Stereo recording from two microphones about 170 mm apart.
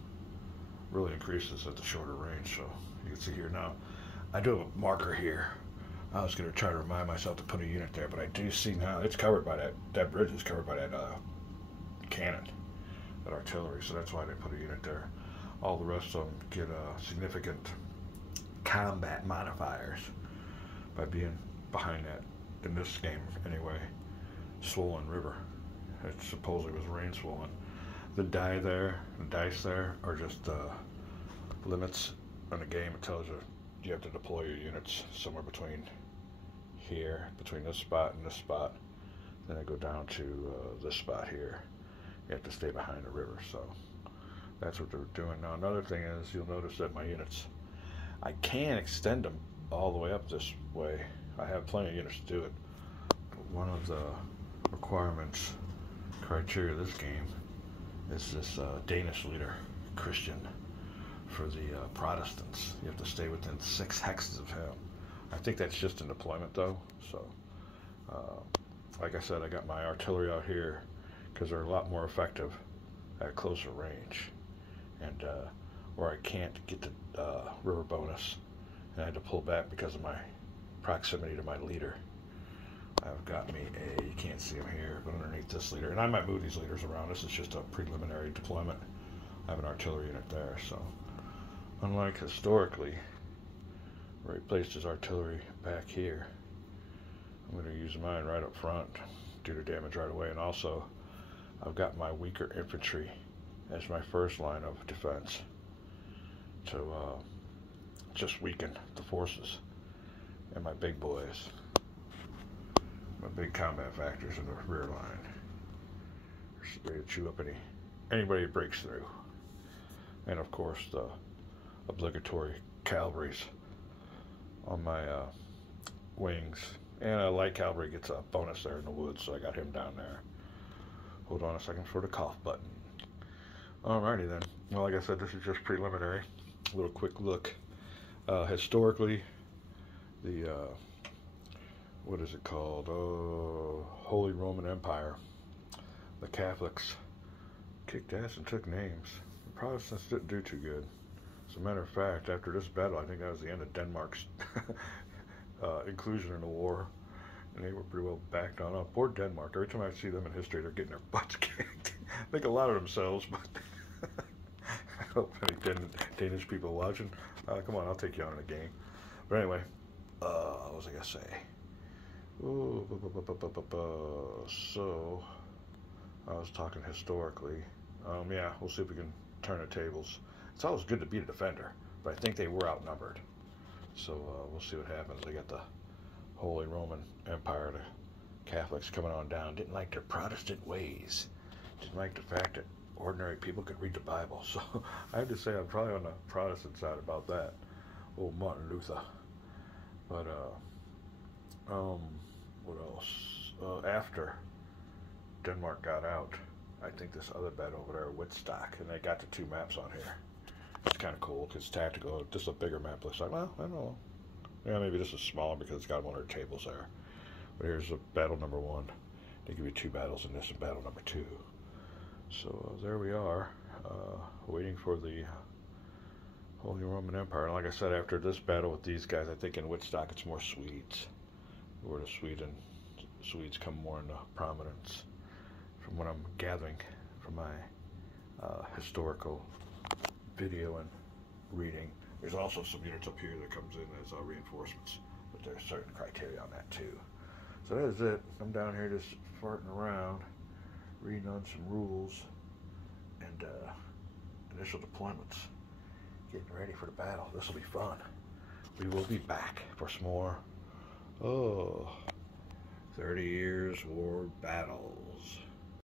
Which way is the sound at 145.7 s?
10° left (ahead or behind).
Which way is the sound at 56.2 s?
Centre (ahead or behind).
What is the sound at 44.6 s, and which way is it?
Speech, 5° left (ahead or behind).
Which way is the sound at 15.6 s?
5° left (ahead or behind).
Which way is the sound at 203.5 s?
25° right (ahead or behind).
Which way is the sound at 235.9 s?
5° left (ahead or behind).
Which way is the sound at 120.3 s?
Centre (ahead or behind).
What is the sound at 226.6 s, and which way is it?
Speech, 10° left (ahead or behind).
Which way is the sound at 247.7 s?
20° right (ahead or behind).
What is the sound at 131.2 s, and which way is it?
Speech, centre (ahead or behind).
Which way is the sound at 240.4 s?
20° right (ahead or behind).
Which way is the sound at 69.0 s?
5° left (ahead or behind).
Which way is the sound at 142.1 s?
5° left (ahead or behind).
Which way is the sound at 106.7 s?
Centre (ahead or behind).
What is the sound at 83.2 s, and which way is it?
Speech, 10° right (ahead or behind).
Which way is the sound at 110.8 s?
10° left (ahead or behind).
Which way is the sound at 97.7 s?
Centre (ahead or behind).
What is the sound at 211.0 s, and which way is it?
Speech, centre (ahead or behind).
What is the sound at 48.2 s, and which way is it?
Speech, 5° left (ahead or behind).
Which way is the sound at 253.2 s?
15° right (ahead or behind).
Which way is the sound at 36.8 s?
5° left (ahead or behind).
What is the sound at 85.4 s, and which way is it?
Speech, centre (ahead or behind).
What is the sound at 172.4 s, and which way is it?
Speech, centre (ahead or behind).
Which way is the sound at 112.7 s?
5° right (ahead or behind).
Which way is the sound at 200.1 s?
25° right (ahead or behind).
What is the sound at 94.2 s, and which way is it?
Speech, centre (ahead or behind).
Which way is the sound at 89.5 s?
Centre (ahead or behind).